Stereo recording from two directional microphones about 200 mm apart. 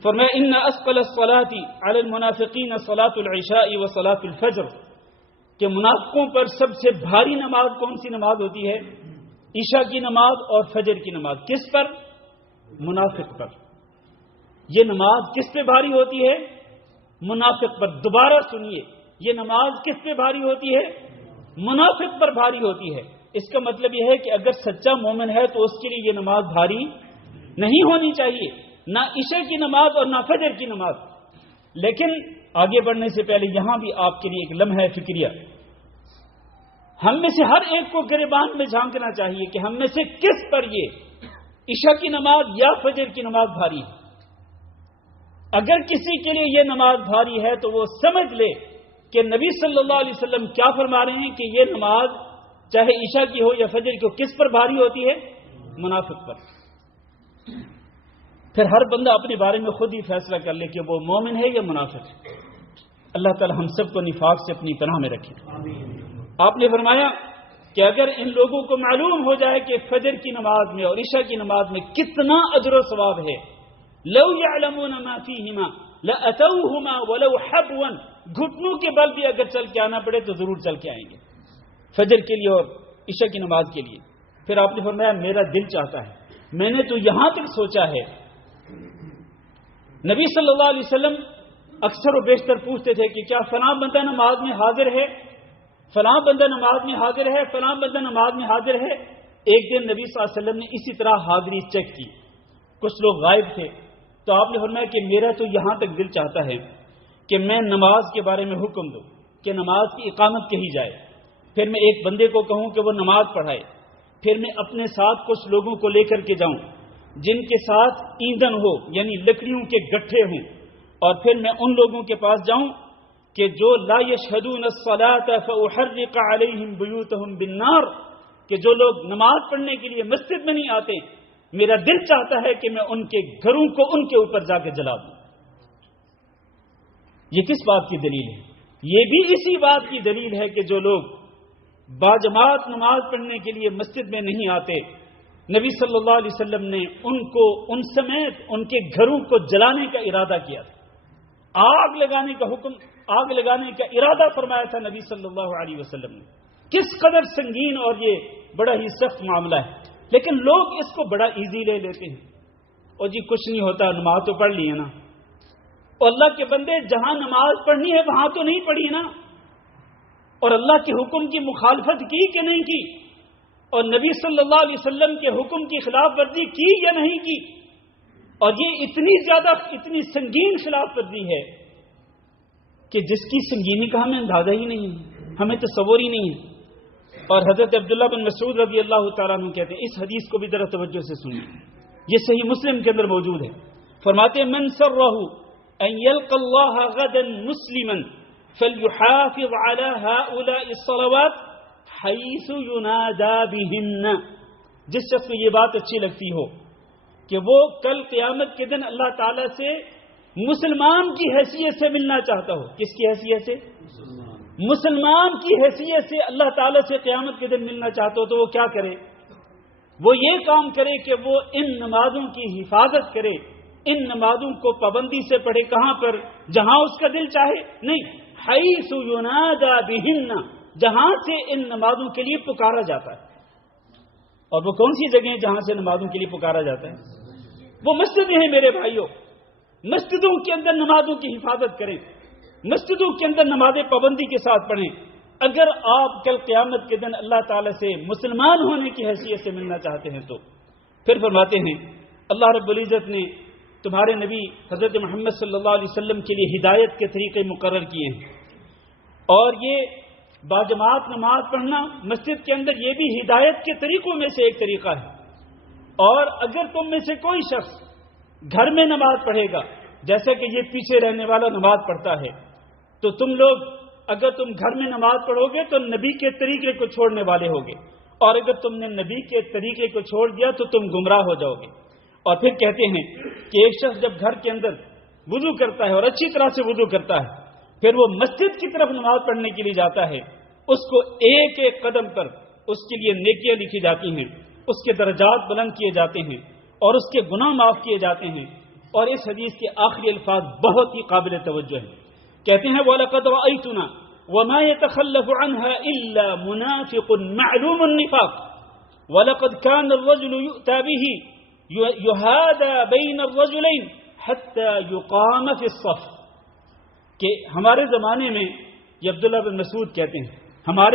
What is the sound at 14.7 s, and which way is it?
A man's voice, 25° left (ahead or behind).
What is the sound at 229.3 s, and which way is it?
A man's voice, 25° left (ahead or behind).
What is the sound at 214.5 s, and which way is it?
A man's voice, 25° left (ahead or behind).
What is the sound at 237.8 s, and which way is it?
A man's voice, 25° left (ahead or behind).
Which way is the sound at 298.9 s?
25° left (ahead or behind).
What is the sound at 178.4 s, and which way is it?
A man's voice, 30° left (ahead or behind).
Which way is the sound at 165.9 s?
25° left (ahead or behind).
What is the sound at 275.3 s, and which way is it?
A man's voice, 25° left (ahead or behind).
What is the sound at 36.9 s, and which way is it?
A man's voice, 25° left (ahead or behind).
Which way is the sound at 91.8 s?
25° left (ahead or behind).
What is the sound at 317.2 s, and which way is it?
A man's voice, 30° left (ahead or behind).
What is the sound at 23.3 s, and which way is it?
A man's voice, 30° left (ahead or behind).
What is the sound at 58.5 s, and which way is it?
A man's voice, 25° left (ahead or behind).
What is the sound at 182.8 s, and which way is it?
A man's voice, 25° left (ahead or behind).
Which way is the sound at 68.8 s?
25° left (ahead or behind).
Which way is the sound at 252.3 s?
30° left (ahead or behind).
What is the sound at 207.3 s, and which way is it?
A man's voice, 25° left (ahead or behind).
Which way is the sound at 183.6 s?
25° left (ahead or behind).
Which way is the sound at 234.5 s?
25° left (ahead or behind).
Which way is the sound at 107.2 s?
30° left (ahead or behind).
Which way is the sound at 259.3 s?
30° left (ahead or behind).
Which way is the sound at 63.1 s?
25° left (ahead or behind).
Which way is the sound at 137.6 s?
25° left (ahead or behind).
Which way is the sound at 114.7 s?
25° left (ahead or behind).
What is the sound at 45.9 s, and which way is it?
A man's voice, 30° left (ahead or behind).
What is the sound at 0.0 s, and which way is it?
A man's voice, 30° left (ahead or behind).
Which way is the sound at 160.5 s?
30° left (ahead or behind).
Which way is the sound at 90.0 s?
25° left (ahead or behind).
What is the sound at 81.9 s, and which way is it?
A man's voice, 30° left (ahead or behind).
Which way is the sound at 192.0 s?
25° left (ahead or behind).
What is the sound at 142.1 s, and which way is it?
A man's voice, 30° left (ahead or behind).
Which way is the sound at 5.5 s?
25° left (ahead or behind).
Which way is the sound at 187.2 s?
30° left (ahead or behind).